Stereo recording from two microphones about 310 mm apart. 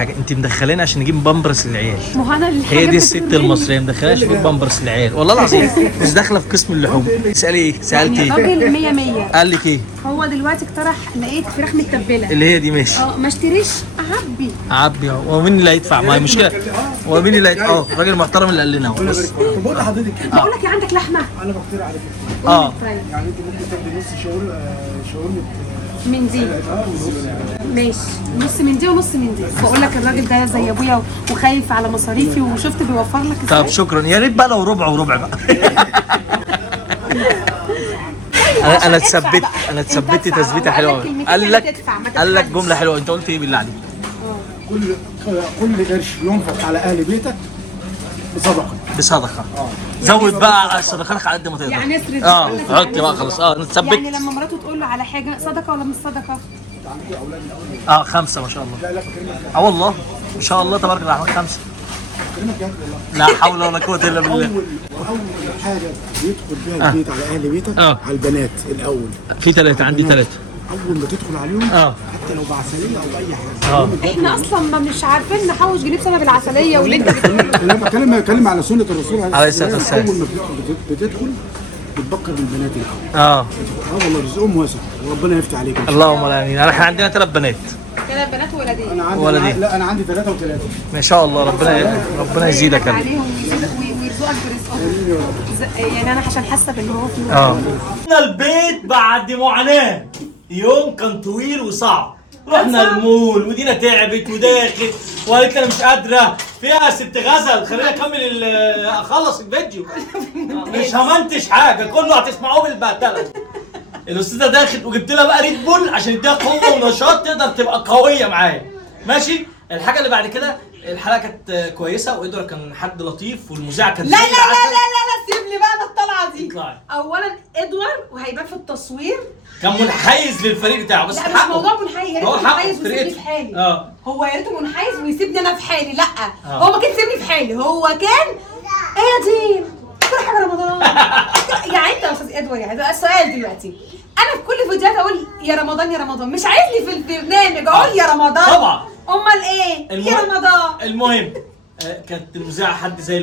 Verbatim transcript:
انت مدخلين عشان نجيب بامبرس للعيال. هي دي الست المصريه مدخلين عشان نجيب بامبرس للعيال والله العظيم. مش داخله في قسم اللحوم. اسالي ايه؟ سالتي ايه؟ الراجل مية مية قال لك ايه؟ هو دلوقتي اقترح لقيت فراخ متبله اللي هي دي ماشي. اه ما اشتريش اعبي اعبي اهو. هو مين اللي هيدفع؟ ما هي مشكله. هو مين اللي هيدفع؟ اه الراجل المحترم اللي قال لنا اهو. بص بقول لحضرتك بقول لك عندك لحمه انا بقترح عليك اه يعني انت ممكن تاخدي نص شاور شاورما من دي ماشي. نص من دي ونص من دي. بقول لك الراجل ده زي ابويا وخايف على مصاريفي وشفت بيوفر لك ازاي. طب شكرا. يا ريت بقى لو ربع وربع بقى. انا انا اتثبت انا اتثبت تثبيته حلوه. قال لك قال لك جمله حلوه. انت قلت ايه بالله عليك؟ كل كل قرش ينفق على اهل بيتك بصدقه بصدقه. اه زود بقى صدقاتك على قد ما تقدر. يعني اصرف اه حط بقى خلاص. اه نتثبت. يعني لما مراته تقول له على حاجه صدقه ولا مش صدقه؟ اه خمسه ما شاء الله. لا لا اه والله ما شاء الله تبارك الله. خمسه لا حول ولا قوه الا بالله. اول اول حاجه يدخل بيها البيت آه. على اهل بيتك آه. على البنات الاول. في ثلاثه عندي ثلاثه. اول ما تدخل عليهم اه حتى لو بعسليه او اي حاجه. اه احنا اصلا ما مش عارفين نحوش جنيه بسبب العسليه. واللي انت بتقوله بتكلم بتكلم على سنه الرسول عليه الصلاه والسلام. اول ما بتدخل بتبكر بالبنات الاول. اه اه والله رزقهم واسع وربنا يفتح عليك. اللهم امين. احنا عندنا ثلاث بنات. ثلاث بنات وولدين. انا عندي ولدين. لا انا عندي ثلاثه وثلاثه ما شاء الله. ربنا ربنا يزيدك عليهم ويرزقك برزقهم. يعني انا عشان حاسه باللي هو فيه. اه البيت بعد معاناه. يوم كان طويل وصعب. رحنا المول ودينا تعبت وداخل وقالت انا مش قادره فيها ست غزل. خليني اكمل اخلص الفيديو. مش همنتش حاجه كله هتسمعوه بالبهدله. الاستاذه داخل وجبت لها بقى ريد بول عشان يديها قوه ونشاط تقدر تبقى قويه معايا ماشي. الحاجه اللي بعد كده الحلقه كانت كويسه وادوار كان حد لطيف والمذيعه كانت لا لا لا لا لا لا سيب لي بقى الطلعه دي. اطلعي. اولا ادوار وهيبان في التصوير كان منحيز للفريق بتاعه. بس لا مش موضوع منحيز. يا ريت منحيز ويسيبني في حالي. اه هو يا ريته منحيز ويسيبني انا في حالي. لا آه. هو ما كانش سيبني في حالي. هو كان ايه يا دين كل حاجه رمضان. يعني انت يا استاذ ادوار يعني السؤال دلوقتي انا في كل فيديوهات اقول يا رمضان يا رمضان. مش عايزني في البرنامج اقول يا رمضان طبعا. امال ايه المهم... يا رمضان. المهم آه كانت المذيعه حد زي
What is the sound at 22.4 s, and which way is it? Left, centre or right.
Speech, centre.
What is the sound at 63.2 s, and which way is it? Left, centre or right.
A man's voice, centre.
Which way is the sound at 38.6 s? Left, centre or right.
Centre.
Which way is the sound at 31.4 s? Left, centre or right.
Centre.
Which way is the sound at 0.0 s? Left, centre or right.
Centre.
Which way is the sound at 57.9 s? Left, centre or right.
Centre.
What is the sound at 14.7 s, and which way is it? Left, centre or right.
Speech, centre.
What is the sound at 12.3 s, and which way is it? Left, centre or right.
Speech, centre.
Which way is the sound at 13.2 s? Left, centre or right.
Left.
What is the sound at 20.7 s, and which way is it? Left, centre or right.
Speech, left.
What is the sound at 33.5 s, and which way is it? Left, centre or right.
A man's voice, centre.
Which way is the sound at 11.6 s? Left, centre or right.
Left.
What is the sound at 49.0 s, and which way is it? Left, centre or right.
A man's voice, centre.